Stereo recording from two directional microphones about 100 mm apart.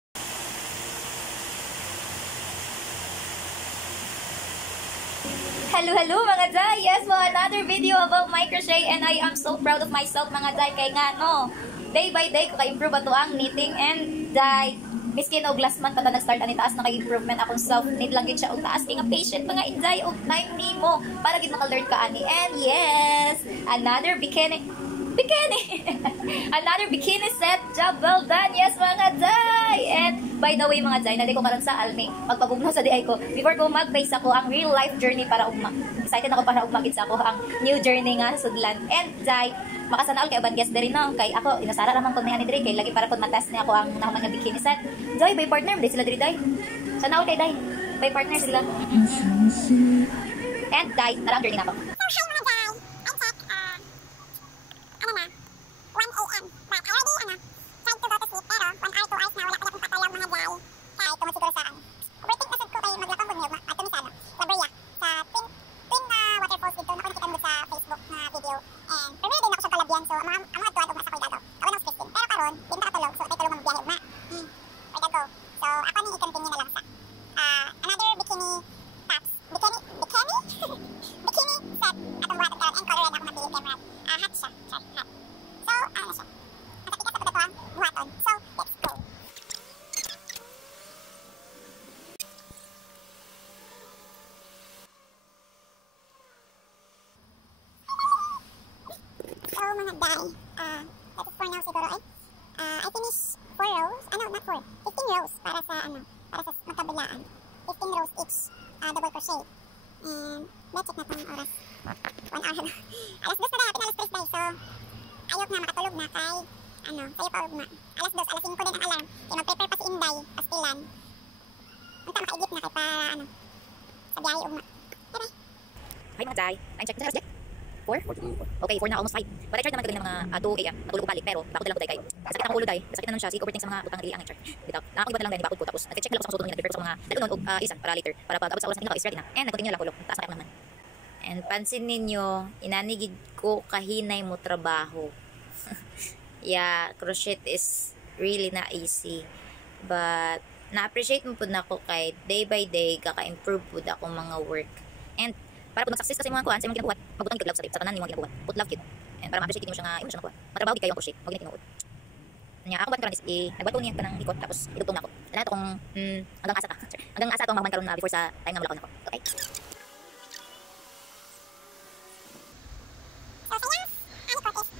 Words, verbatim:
Hello, hello mga day! Yes, well, another video about my crochet and I am so proud of myself mga day. Kaya nga, no, day by day ko ka-improve ato ang knitting and dye. Miskin og last month pata nag-start ani taas na kay-improvement akong self-knit lang gid siya og taas kay nga patient mga inday og time nimo para gid maka-learn ka ani. And yes, another bikini bikini another bikini set job well done. Yes mga day. And by the way mga day, naday ko karon sa Almi magpabugnaw sa di ay ko before ko mag-base ako ang real life journey para ugma. Excited ako para ugma gid sa ako ang new journey nga sudlan. And day makasanaol kay uban guest diri no kay ako inasara raman ko ni ani diri kay lagi para pud matest ni ako ang nahuman nga bikini set. Day by partner di sila diri day. Sanaol kay day. By partner sila. And day narang journey na ako. Mga day, uh, that is for now siguro eh. Uh, I finished four rows, ano, not four, fifteen rows para sa, ano, para sa magkabilaan. fifteen rows each, uh, double crochet. And, let's check na itong oras. one hour na. Alas dos na na, pinalas tres day, so, ayok na, makatulog na kay, ano, sayo pa ugma. Alas dos, alas cinco din ang alarm. Kaya mag-prepare pa si Inday, pastilan. Punta makaigip na kay para, ano, sa biyahe ugma. Bye-bye. Hi mga day, time check. Check, check. four? Okay, four na, almost five. But I tried naman gawin ng mga uh, two a m natulog ko balik, pero bakod lang ko day kayo. Sakit ang ulo day, sakit na nun siya, si overthink sa mga utang nagiliang ang chart. Dito, nakakalibat lang din, bakod ko, tapos nag-check lang ako sa susunod niya, nag-prepare ko sa mga, nagkunon og uh, isan para later, para pag abot sa oras na tingin ako, is ready na. And nagkunting lang kulog, taas na kayo naman. And pansin ninyo, inanigid ko kahinay mo trabaho. Yeah, crochet is really not easy. But, na-appreciate mo po na ako kay day by day, kaka-improve po na akong mga work. And, para po mag-success kasi mga kuhan sa imong kinabuhat, magbutang kitlag sa tip, sa tanan imong kinabuhat. Put love kit. And para ma-appreciate niyo siya nga, imo siya nakuha. Matrabaho gid kayo ang crochet, wag ni tinuod. Nya ako ban karon is i nagbuhat ko niya kanang ikot tapos idugtong nako. Lahat akong mm, hanggang asa ka. Hanggang asa to magman karon na before sa time nga mulakaw nako. Okay.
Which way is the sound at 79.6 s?
20° left (ahead or behind).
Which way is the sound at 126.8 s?
35° left (ahead or behind).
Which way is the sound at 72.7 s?
20° left (ahead or behind).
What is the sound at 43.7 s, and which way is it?
A woman's voice, 20° left (ahead or behind).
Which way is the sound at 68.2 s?
20° left (ahead or behind).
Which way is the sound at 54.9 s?
10° left (ahead or behind).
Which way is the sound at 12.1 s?
20° left (ahead or behind).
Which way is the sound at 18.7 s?
10° left (ahead or behind).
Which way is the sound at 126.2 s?
20° left (ahead or behind).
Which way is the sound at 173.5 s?
5° left (ahead or behind).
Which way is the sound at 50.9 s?
5° left (ahead or behind).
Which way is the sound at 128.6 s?
25° left (ahead or behind).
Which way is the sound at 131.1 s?
20° left (ahead or behind).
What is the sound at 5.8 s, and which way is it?
A woman's voice, 20° left (ahead or behind).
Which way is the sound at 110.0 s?
20° left (ahead or behind).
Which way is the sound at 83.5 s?
15° left (ahead or behind).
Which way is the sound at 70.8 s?
15° left (ahead or behind).